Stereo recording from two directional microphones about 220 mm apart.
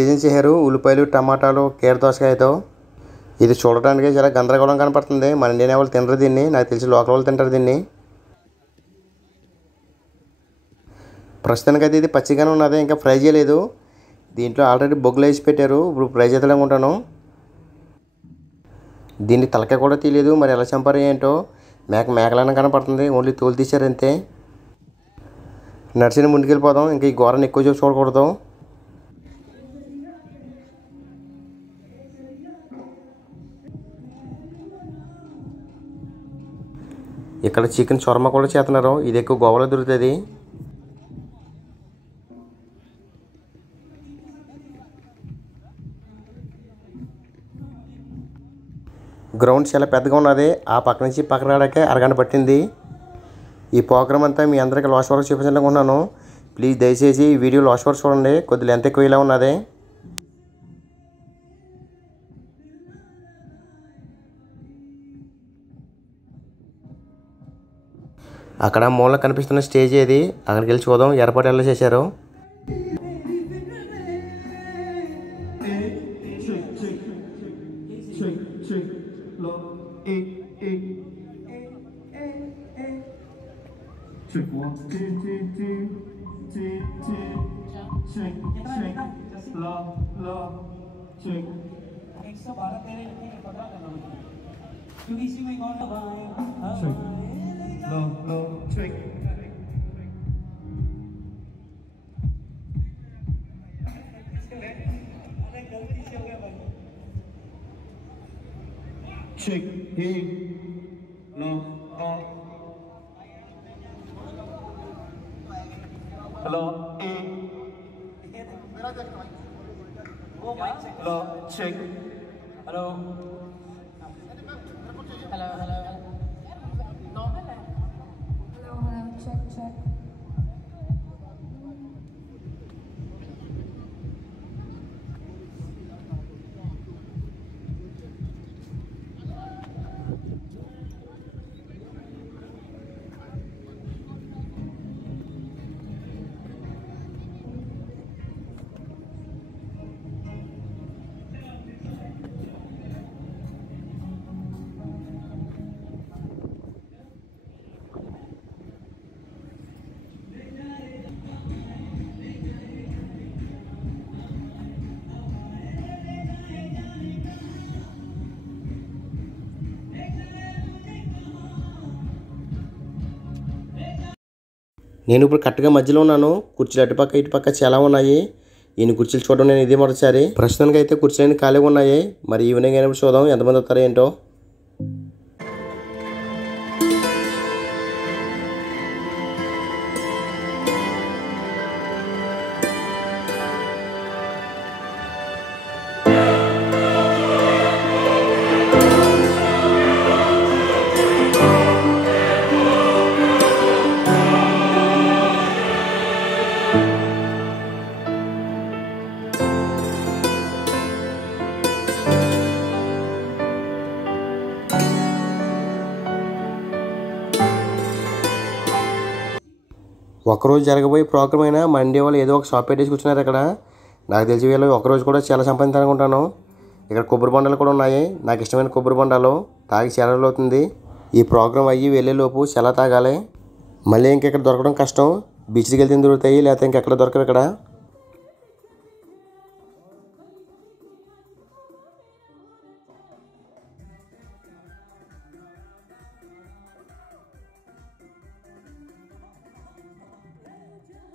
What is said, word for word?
ఏం చేశారు ఉల్లిపాయలు టమాటాలు కీర దోసకాయతో. ఇది చూడడానికి చాలా గందరగోళం కనపడుతుంది. మన ఇండియన్ వాళ్ళు తినరు దీన్ని, నాకు తెలిసి లోకల్ వాళ్ళు తింటారు దీన్ని. ప్రస్తుతానికి అయితే ఇది పచ్చిగానే ఉన్నది, ఇంకా ఫ్రై చేయలేదు. దీంట్లో ఆల్రెడీ బొగ్గులు వేసి పెట్టారు, ఇప్పుడు ఫ్రై చేద్దామనుకుంటాను. దీన్ని తలకాయ కూడా తీయలేదు, మరి ఎలా చంపారు ఏంటో. మేక మేకలైనా కనపడుతుంది, ఓన్లీ తోలు తీశారు అంతే. నడిచిన ముందుకెళ్ళిపోదాం, ఇంకా ఈ ఘోరాన్ని ఎక్కువ చూసి చూడకూడదు. ఇక్కడ చికెన్ షవర్మా కూడా చేస్తున్నారు, ఇది ఎక్కువ గోవాలో దొరుకుతుంది. గ్రౌండ్ చాలా పెద్దగా ఉన్నది, ఆ పక్క నుంచి పక్కన రావడానికే అరగంట పట్టింది. ఈ ప్రోగ్రామ్ అంతా మీ అందరికీ లాస్ట్ వరకు చూపించాలనుకున్నాను. ప్లీజ్ దయచేసి ఈ వీడియో లాస్ట్ వరకు చూడండి, కొద్దిగా ఎంత ఎక్కువ ఇలా ఉన్నది. అక్కడ మూల కనిపిస్తున్న స్టేజ్ ఏది, అక్కడికి వెళ్ళి చూద్దాం. ఏర్పాటు ఎలా చేశారు. Check, hey, no, oh. Hello, hey. Hello, check. Hello. Hello, hello, hello. No, hello. Hello, hello, check, check. నేను ఇప్పుడు కరెక్ట్గా మధ్యలో ఉన్నాను. కుర్చీలు అటుపక్క ఇటుపక్క చాలా ఉన్నాయి. ఈయన కుర్చీలు చూడడం నేను ఇదే మొదటిసారి. ప్రస్తుతానికి అయితే కుర్చీలు ఖాళీగా ఉన్నాయి. మరి ఈవినింగ్ అయినప్పుడు చూద్దాం ఎంతమంది వస్తారో ఏంటో. ఒకరోజు జరగబోయే ప్రోగ్రామ్ అయినా మన ఇండియా వాళ్ళు ఏదో ఒక షాప్ పెట్టేసి కూర్చున్నారు. ఇక్కడ నాకు తెలిసి వీళ్ళు ఒకరోజు కూడా చాలా సంపాదించాలనుకుంటాను. ఇక్కడ కొబ్బరి బొండాలు కూడా ఉన్నాయి, నాకు ఇష్టమైన కొబ్బరి బొండాలు. తాగి చాలా రోజులు అవుతుంది. ఈ ప్రోగ్రామ్ అయ్యి వెళ్ళేలోపు చాలా తాగాలి. మళ్ళీ ఇంకెక్కడ దొరకడం కష్టం. బీచ్కి వెళ్తే దొరుకుతాయి, లేకపోతే ఇంకెక్కడ దొరకవు ఇక్కడ.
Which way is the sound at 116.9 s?
15° left (ahead or behind).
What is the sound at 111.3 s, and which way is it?
Mantra, 50° left (ahead or behind).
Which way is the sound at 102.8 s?
50° left (ahead or behind).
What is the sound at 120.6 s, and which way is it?
A man's voice, 15° left (ahead or behind).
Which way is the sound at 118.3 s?
15° left (ahead or behind).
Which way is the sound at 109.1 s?
45° left (ahead or behind).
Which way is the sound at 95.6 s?
25° left (ahead or behind).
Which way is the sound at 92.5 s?
15° left (ahead or behind).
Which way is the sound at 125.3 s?
15° left (ahead or behind).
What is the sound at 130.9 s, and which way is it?
Music, 15° left (ahead or behind).